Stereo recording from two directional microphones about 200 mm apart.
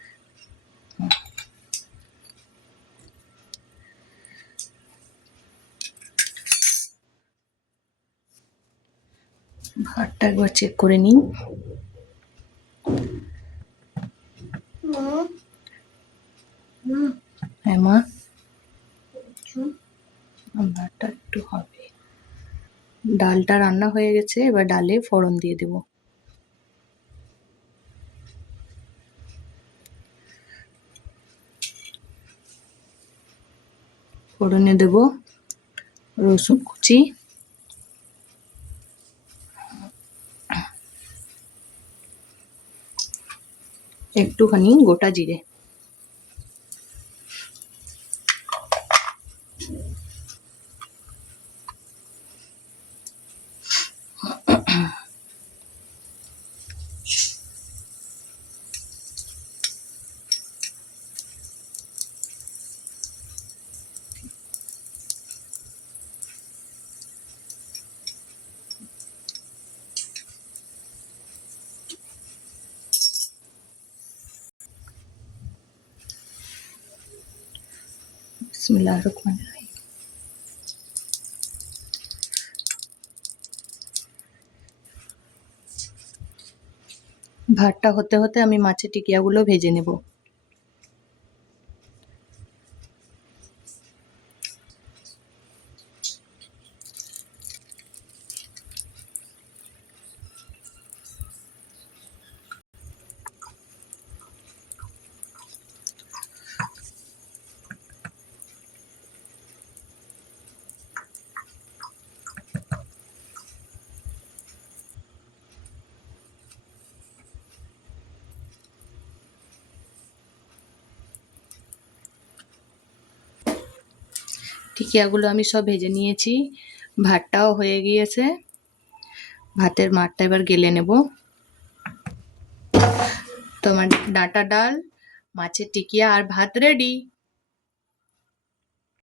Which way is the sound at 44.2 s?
45° left (ahead or behind).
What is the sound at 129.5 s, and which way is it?
Speech, 60° left (ahead or behind).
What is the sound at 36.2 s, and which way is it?
Speech, 45° left (ahead or behind).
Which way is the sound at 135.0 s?
60° left (ahead or behind).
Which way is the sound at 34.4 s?
40° left (ahead or behind).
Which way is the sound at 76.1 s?
65° left (ahead or behind).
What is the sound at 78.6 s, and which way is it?
Speech, 55° left (ahead or behind).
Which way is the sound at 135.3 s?
60° left (ahead or behind).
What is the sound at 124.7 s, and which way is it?
Speech, 60° left (ahead or behind).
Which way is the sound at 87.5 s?
55° left (ahead or behind).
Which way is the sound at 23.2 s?
45° left (ahead or behind).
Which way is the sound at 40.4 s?
40° left (ahead or behind).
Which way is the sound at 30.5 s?
45° left (ahead or behind).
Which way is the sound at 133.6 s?
60° left (ahead or behind).